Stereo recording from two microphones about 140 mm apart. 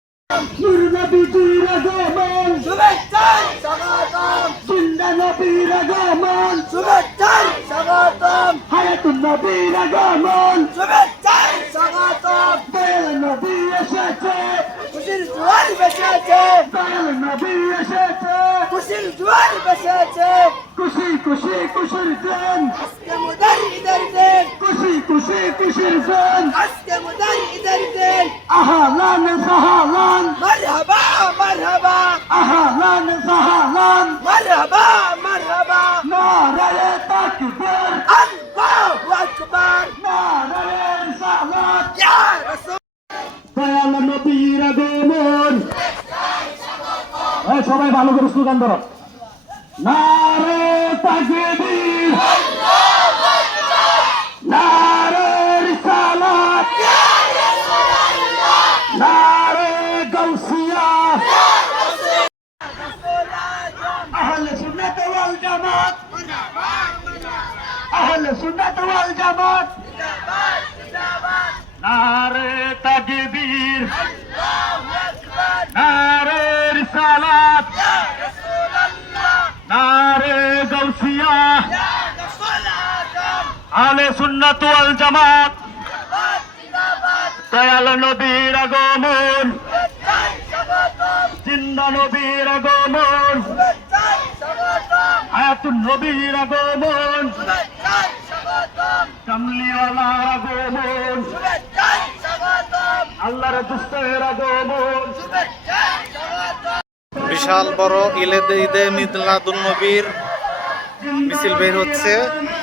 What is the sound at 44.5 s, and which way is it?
Music, 90° left.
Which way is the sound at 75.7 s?
Centre (ahead or behind).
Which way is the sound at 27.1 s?
25° right (ahead or behind).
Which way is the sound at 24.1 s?
40° right (ahead or behind).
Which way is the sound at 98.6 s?
10° left (ahead or behind).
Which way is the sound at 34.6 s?
20° right (ahead or behind).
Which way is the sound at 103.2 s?
15° left (ahead or behind).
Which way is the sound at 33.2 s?
50° right (ahead or behind).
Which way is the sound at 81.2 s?
5° right (ahead or behind).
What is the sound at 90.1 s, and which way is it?
Chant, 15° left (ahead or behind).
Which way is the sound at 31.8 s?
35° right (ahead or behind).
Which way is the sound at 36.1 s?
55° right (ahead or behind).